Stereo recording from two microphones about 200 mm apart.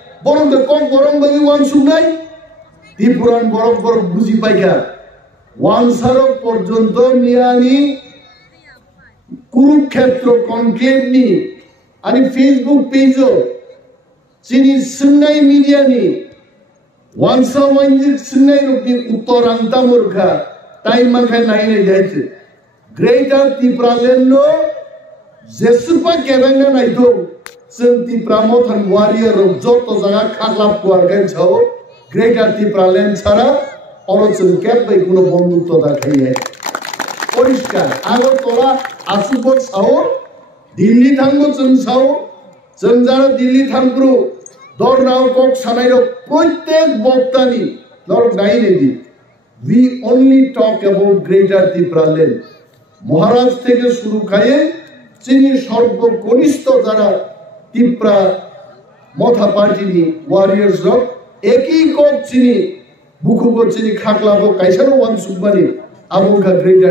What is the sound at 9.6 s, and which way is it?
A man's voice, centre (ahead or behind).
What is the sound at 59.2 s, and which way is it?
A man's voice, 5° right (ahead or behind).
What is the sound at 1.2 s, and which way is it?
A man's voice, 5° right (ahead or behind).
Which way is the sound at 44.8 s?
10° right (ahead or behind).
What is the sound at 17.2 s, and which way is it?
A man's voice, centre (ahead or behind).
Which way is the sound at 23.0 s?
5° right (ahead or behind).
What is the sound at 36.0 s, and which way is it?
Speech, 40° left (ahead or behind).